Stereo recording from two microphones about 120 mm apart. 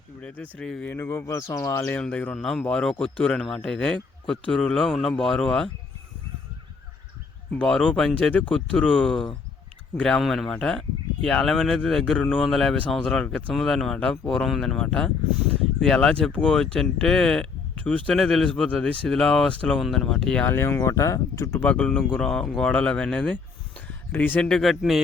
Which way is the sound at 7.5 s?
10° left (ahead or behind).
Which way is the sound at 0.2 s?
10° left (ahead or behind).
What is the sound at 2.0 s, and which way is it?
A man's voice, 10° left (ahead or behind).